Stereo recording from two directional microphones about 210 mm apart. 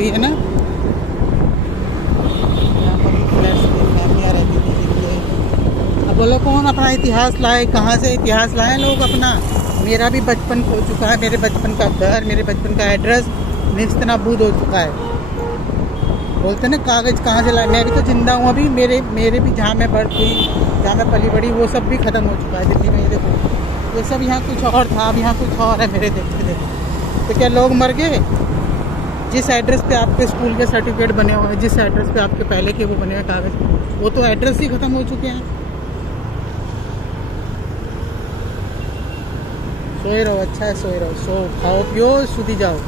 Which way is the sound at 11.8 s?
Centre (ahead or behind).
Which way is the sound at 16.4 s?
20° left (ahead or behind).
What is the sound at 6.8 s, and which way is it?
Speech, 10° right (ahead or behind).